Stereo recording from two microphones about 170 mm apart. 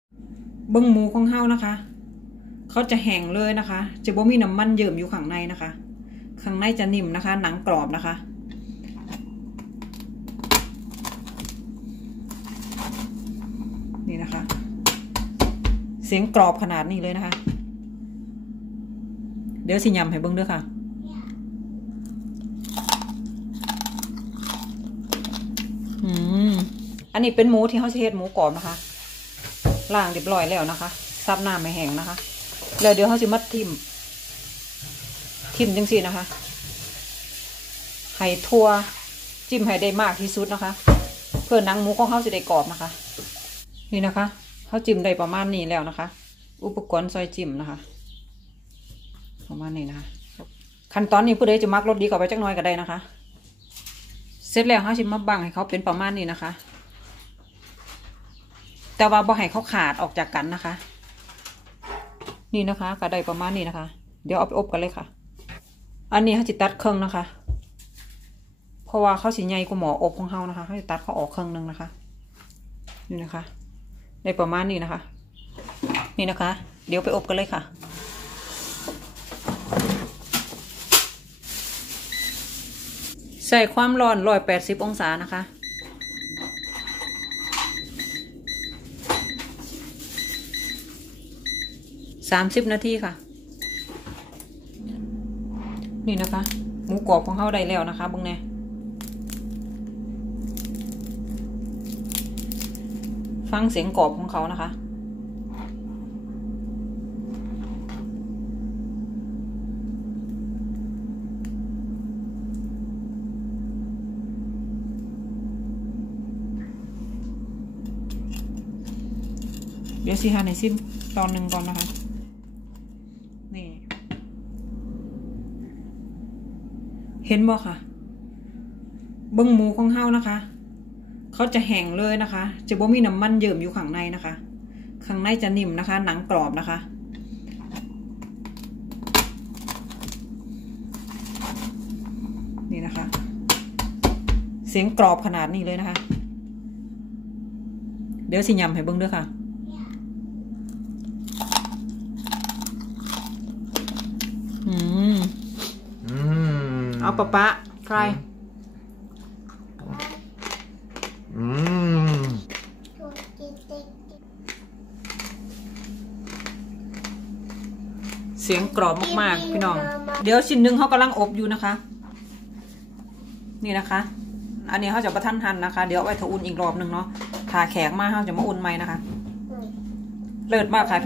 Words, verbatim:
เบิ้งหมูของเฮานะคะเขาจะแห้งเลยนะคะจะบ่มีน้ำมันเยิ้มอยู่ข้างในนะคะข้างในจะนิ่มนะคะหนังกรอบนะคะนี่นะคะเสียงกรอบขนาดนี้เลยนะคะเดี๋ยวสิยำให้เบิ้งด้วยค่ะอืมอันนี้เป็นหมูที่เขาเฮ็ดหมูกรอบนะคะล้างเรียบร้อยแล้วนะคะซับน้ำไม่แห้งนะคะแล้วเดี๋ยวเขาจะมัดทิมทิมจังสินะคะให้ทั่วจิ้มให้ได้มากที่สุดนะคะเพื่อหนังหมูของเขาจะได้กรอบนะคะนี่นะคะเขาจิ้มได้ประมาณนี้แล้วนะคะอุปกรณ์ซอยจิ้มนะคะประมาณนี้นะคะขั้นตอนนี้ผู้ใดจะมักรสดีกว่าไปจักหน่อยก็ได้นะคะเสร็จแล้วเขาชิมมาบังให้เขาเป็นประมาณนี้นะคะแต่ว่าบ่ให้เขาขาดออกจากกันนะคะนี่นะคะก็ได้ประมาณนี้นะคะเดี๋ยวเอาไปอบกันเลยค่ะอันนี้เขาจะตัดเครื่องนะคะเพราะว่าเขาสีใหญ่กว่าหมออบของเขานะคะเขาจะตัดเขาออกเครื่องนึงนะคะนี่นะคะได้ประมาณนี้นะคะนี่นะคะเดี๋ยวไปอบกันเลยค่ะใส่ความร้อนร้อยแปดสิบองศานะคะสามสิบนาทีค่ะนี่นะคะหมูกรอบของเขาได้แล้วนะคะบึงแน่ฟังเสียงกรอบของเขานะคะเดี๋ยวสิหาในซิมตอนหนึ่งก่อนนะคะนี่เห็นบ่ค่ะเบิ้งหมูของเฮานะคะเขาจะแห้งเลยนะคะจะบ่มีน้ำมันเยิ้มอยู่ข้างในนะคะข้างในจะนิ่มนะคะหนังกรอบนะคะนี่นะคะเสียงกรอบขนาดนี้เลยนะคะเดี๋ยวสิยำให้เบิ้งด้วยค่ะอืมอืมเอาปะปะใครอืมเสียงกรอบมากๆพี่น้องเดี๋ยวชิ้นหนึ่งเขากำลังอบอยู่นะคะนี่นะคะอันนี้เขาจะประทันทันนะคะเดี๋ยวเอาไว้ถ้าอุ่นอีกรอบหนึ่งเนาะถ้าแข็งมากเขาจะมาอุ่นใหม่นะคะเลิศมากค่ะ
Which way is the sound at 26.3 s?
25° left (ahead or behind).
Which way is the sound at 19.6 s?
40° left (ahead or behind).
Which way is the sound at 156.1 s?
5° right (ahead or behind).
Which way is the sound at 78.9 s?
20° left (ahead or behind).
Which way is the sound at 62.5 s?
Centre (ahead or behind).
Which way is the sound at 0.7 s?
40° left (ahead or behind).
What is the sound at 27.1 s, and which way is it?
Speech, 5° right (ahead or behind).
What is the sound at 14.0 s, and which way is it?
Speech, 45° left (ahead or behind).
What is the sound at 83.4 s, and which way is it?
Speech, centre (ahead or behind).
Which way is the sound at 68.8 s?
Centre (ahead or behind).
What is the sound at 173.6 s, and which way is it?
Speech, 5° right (ahead or behind).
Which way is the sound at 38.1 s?
Centre (ahead or behind).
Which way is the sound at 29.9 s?
5° right (ahead or behind).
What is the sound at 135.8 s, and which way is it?
Speech, 45° left (ahead or behind).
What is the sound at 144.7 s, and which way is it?
A woman's voice, 35° left (ahead or behind).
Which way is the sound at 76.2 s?
Centre (ahead or behind).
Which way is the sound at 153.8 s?
25° left (ahead or behind).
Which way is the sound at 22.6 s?
30° left (ahead or behind).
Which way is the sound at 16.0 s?
35° left (ahead or behind).